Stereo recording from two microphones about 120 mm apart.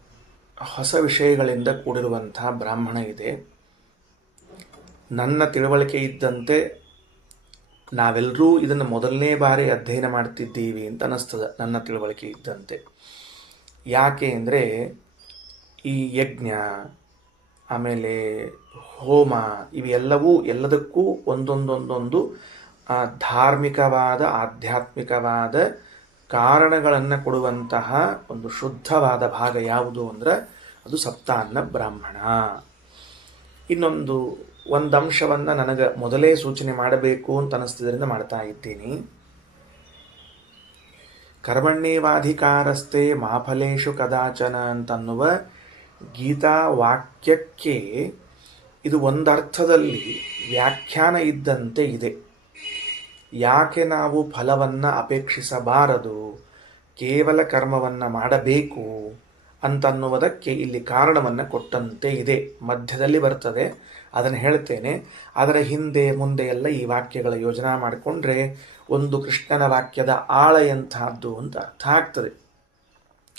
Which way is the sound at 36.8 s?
50° right (ahead or behind).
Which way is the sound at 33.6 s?
50° right (ahead or behind).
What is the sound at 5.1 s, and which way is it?
Speech, 55° right (ahead or behind).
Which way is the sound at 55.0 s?
45° right (ahead or behind).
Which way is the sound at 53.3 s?
50° right (ahead or behind).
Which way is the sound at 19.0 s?
45° right (ahead or behind).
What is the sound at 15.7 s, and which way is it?
A man's voice, 55° right (ahead or behind).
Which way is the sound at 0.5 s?
50° right (ahead or behind).